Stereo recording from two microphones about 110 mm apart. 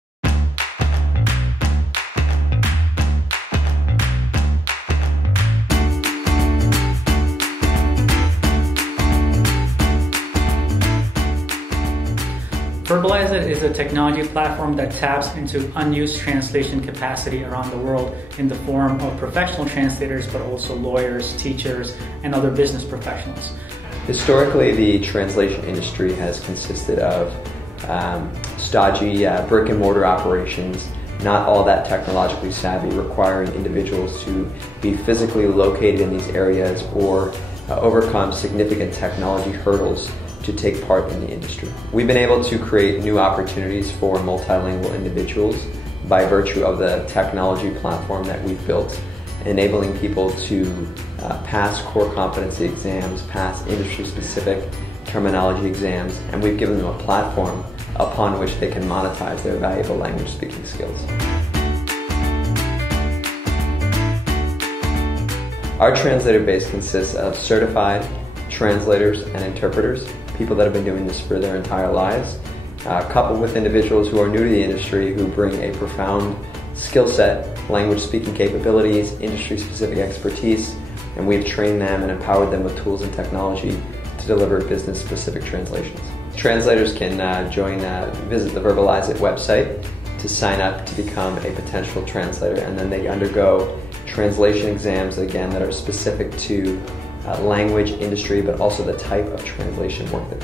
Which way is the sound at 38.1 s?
15° left (ahead or behind).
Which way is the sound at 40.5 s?
10° left (ahead or behind).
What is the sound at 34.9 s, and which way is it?
Speech, 15° left (ahead or behind).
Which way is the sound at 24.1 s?
15° left (ahead or behind).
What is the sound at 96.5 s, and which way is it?
Speech, 10° left (ahead or behind).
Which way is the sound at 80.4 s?
15° left (ahead or behind).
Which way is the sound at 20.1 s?
15° right (ahead or behind).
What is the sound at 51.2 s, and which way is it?
Speech, 15° left (ahead or behind).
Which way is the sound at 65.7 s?
15° left (ahead or behind).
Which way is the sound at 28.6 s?
15° left (ahead or behind).